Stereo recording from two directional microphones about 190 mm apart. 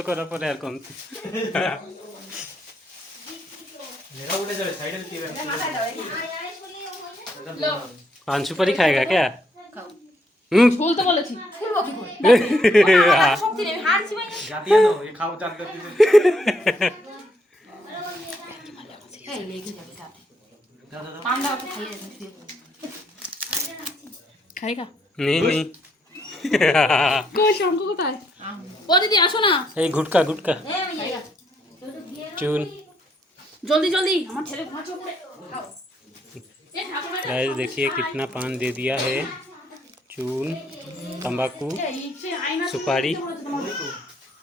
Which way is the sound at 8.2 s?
Centre (ahead or behind).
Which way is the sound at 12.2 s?
Centre (ahead or behind).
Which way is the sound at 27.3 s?
60° left (ahead or behind).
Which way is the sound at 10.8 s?
35° left (ahead or behind).